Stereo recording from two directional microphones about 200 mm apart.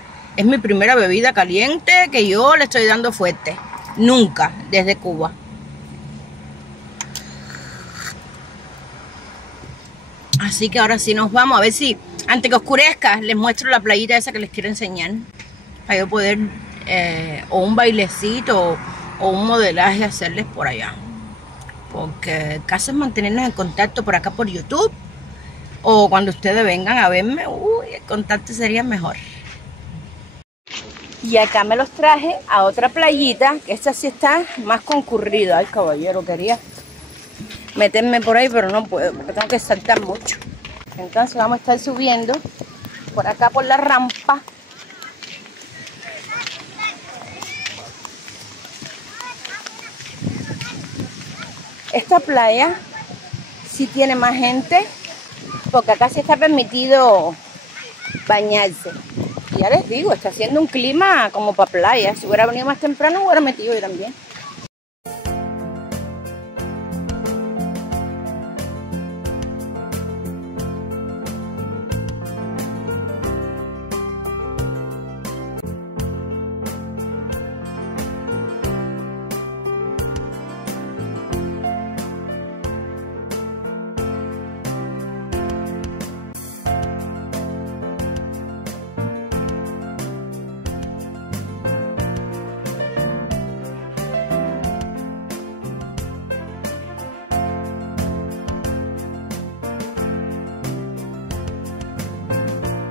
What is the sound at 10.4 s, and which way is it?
Speech, centre (ahead or behind).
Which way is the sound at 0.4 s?
Centre (ahead or behind).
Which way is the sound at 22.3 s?
Centre (ahead or behind).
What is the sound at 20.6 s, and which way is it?
Speech, centre (ahead or behind).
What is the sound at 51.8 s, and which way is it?
Speech, 15° left (ahead or behind).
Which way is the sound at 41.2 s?
15° left (ahead or behind).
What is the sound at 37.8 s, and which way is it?
Speech, 10° left (ahead or behind).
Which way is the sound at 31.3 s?
10° left (ahead or behind).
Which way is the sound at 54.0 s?
15° left (ahead or behind).